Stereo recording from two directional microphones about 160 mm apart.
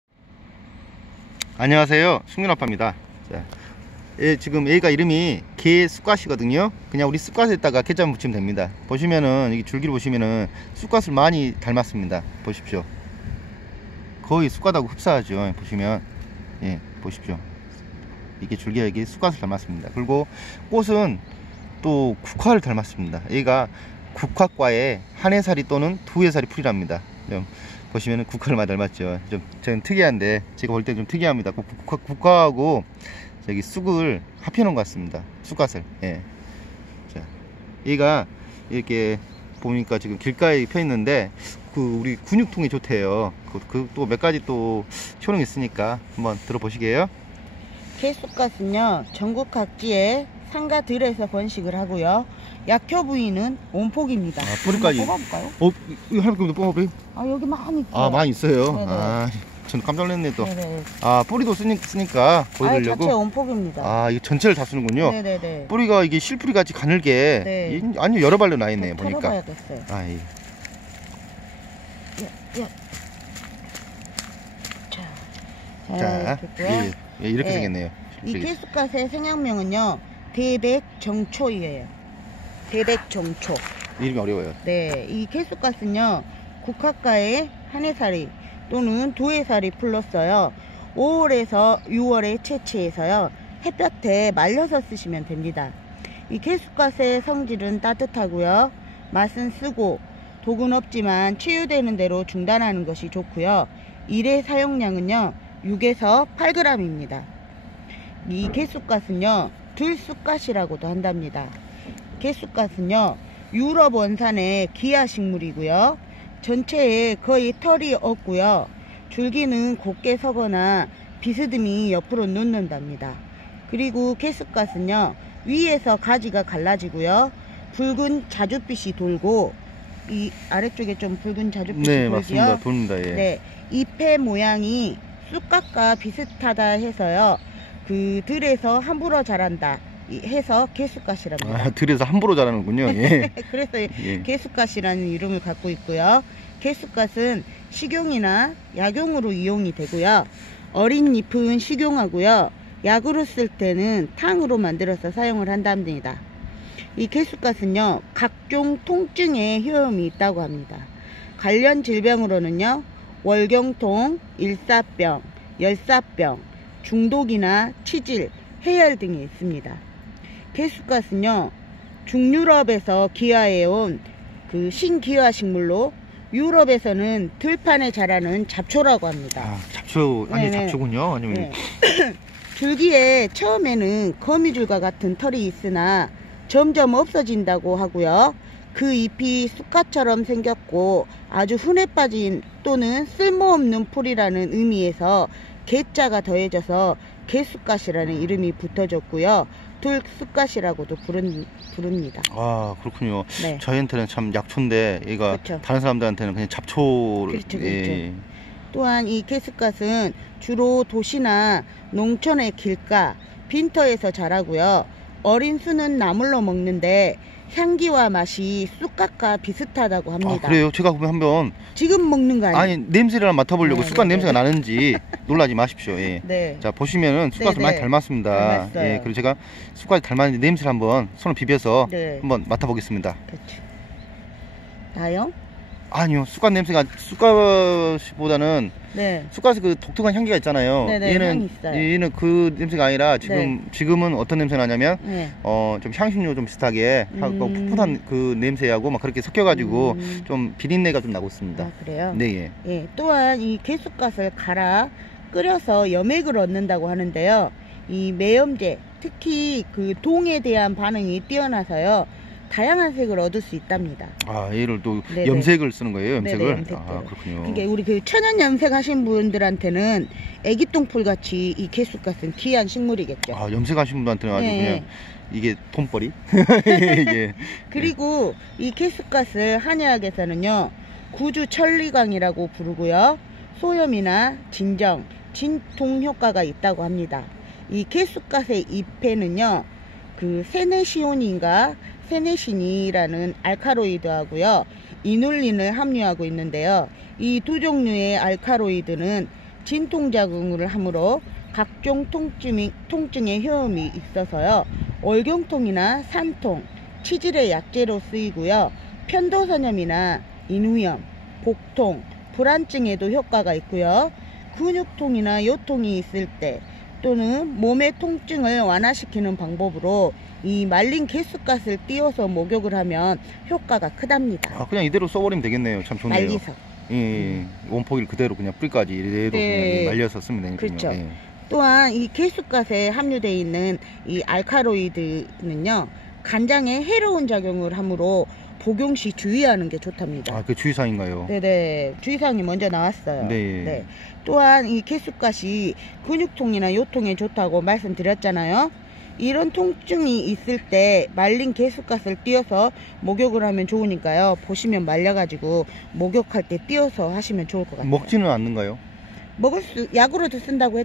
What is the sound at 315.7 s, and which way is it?
Speech, 45° left (ahead or behind).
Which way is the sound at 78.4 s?
50° left (ahead or behind).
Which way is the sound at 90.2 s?
45° left (ahead or behind).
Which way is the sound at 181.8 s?
45° left (ahead or behind).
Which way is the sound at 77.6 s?
5° left (ahead or behind).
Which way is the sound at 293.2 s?
40° left (ahead or behind).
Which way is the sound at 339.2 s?
30° left (ahead or behind).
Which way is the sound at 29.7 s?
15° right (ahead or behind).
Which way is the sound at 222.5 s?
Centre (ahead or behind).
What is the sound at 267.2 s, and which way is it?
Speech, 40° left (ahead or behind).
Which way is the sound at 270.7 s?
35° left (ahead or behind).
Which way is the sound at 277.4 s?
40° left (ahead or behind).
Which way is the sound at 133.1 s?
55° left (ahead or behind).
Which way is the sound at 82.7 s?
65° left (ahead or behind).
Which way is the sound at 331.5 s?
40° left (ahead or behind).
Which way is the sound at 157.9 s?
40° left (ahead or behind).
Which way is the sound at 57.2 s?
35° left (ahead or behind).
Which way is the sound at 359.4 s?
45° left (ahead or behind).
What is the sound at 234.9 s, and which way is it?
Speech, 45° left (ahead or behind).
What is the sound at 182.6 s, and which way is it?
Speech, 35° left (ahead or behind).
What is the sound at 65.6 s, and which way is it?
Speech, centre (ahead or behind).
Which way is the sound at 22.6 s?
Centre (ahead or behind).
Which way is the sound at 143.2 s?
45° left (ahead or behind).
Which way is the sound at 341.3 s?
40° left (ahead or behind).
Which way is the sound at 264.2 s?
10° left (ahead or behind).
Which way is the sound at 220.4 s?
Centre (ahead or behind).